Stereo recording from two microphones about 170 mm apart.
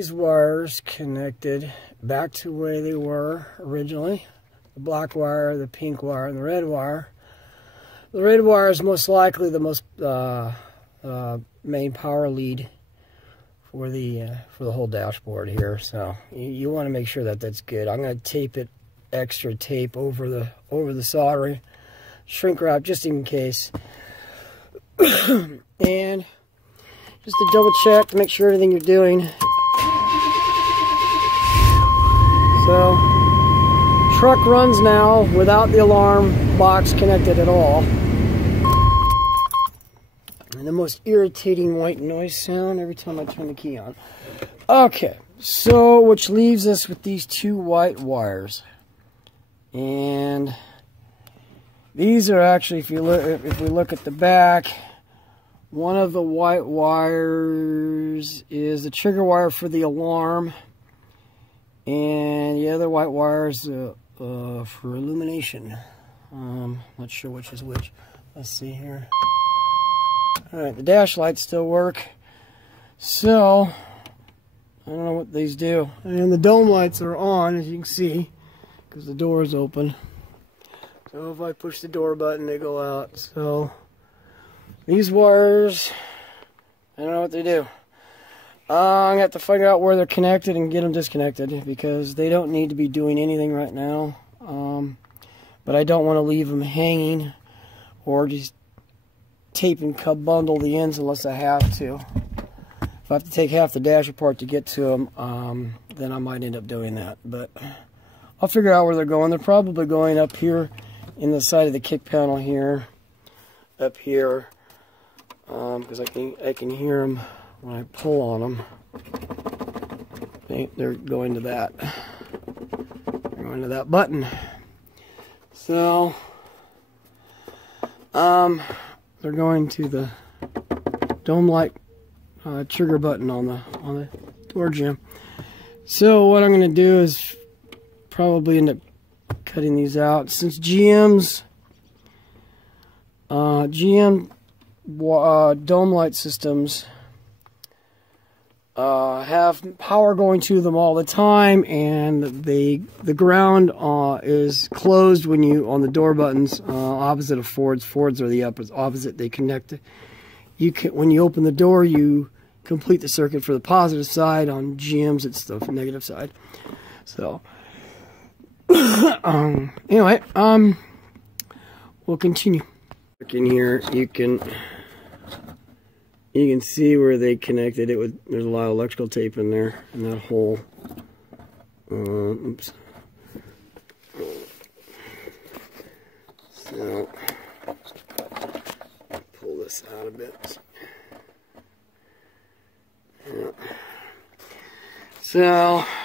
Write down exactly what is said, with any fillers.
These wires connected back to the way they were originally. The black wire, the pink wire, and the red wire. The red wire is most likely the most uh, uh, main power lead for the uh, for the whole dashboard here. So you, you want to make sure that that's good. I'm going to tape it, extra tape over the over the soldering, shrink wrap just in case. And just to double check to make sure everything you're doing. So, truck runs now without the alarm box connected at all. And the most irritating white noise sound every time I turn the key on. Okay, so which leaves us with these two white wires. And these are actually, if you look, if we look at the back, one of the white wires is the trigger wire for the alarm. And the other white wire is uh, uh, for illumination. Um, not sure which is which. Let's see here. Alright, the dash lights still work. So, I don't know what these do. And the dome lights are on, as you can see, because the door is open. So if I push the door button, they go out. So, these wires, I don't know what they do. Uh, I'm going to have to figure out where they're connected and get them disconnected because they don't need to be doing anything right now. Um, but I don't want to leave them hanging or just tape and cut bundle the ends unless I have to. If I have to take half the dash apart to get to them, um, then I might end up doing that. But I'll figure out where they're going. They're probably going up here in the side of the kick panel here, up here, because um, I can I can hear them. When I pull on them, they're going to that. They're going to that button. So, um, they're going to the dome light uh, trigger button on the on the door jamb. So what I'm going to do is probably end up cutting these out since G M's uh, G M uh, dome light systems. Uh, have power going to them all the time, and they the ground uh, is closed when you on the door buttons uh, opposite of Fords. Fords are the opposite; they connect. You can when you open the door, you complete the circuit for the positive side. On G M's, it's the negative side. So, um, anyway, um, we'll continue. In here, you can. You can see where they connected it with, there's a lot of electrical tape in there, in that hole. Uh, oops. So, pull this out a bit. Yeah. So,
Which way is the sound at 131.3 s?
Centre (ahead or behind).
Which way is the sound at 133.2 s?
Centre (ahead or behind).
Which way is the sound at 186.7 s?
5° left (ahead or behind).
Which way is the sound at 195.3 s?
5° left (ahead or behind).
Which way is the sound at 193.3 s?
20° left (ahead or behind).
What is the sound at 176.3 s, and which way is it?
Speech, 5° left (ahead or behind).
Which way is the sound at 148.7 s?
5° left (ahead or behind).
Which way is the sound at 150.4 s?
15° left (ahead or behind).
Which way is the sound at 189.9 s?
15° left (ahead or behind).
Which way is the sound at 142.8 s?
30° left (ahead or behind).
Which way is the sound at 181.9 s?
20° left (ahead or behind).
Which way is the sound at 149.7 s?
5° right (ahead or behind).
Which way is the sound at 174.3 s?
Centre (ahead or behind).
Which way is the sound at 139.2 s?
15° left (ahead or behind).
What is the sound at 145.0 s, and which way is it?
Speech, centre (ahead or behind).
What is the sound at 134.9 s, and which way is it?
Speech, 15° left (ahead or behind).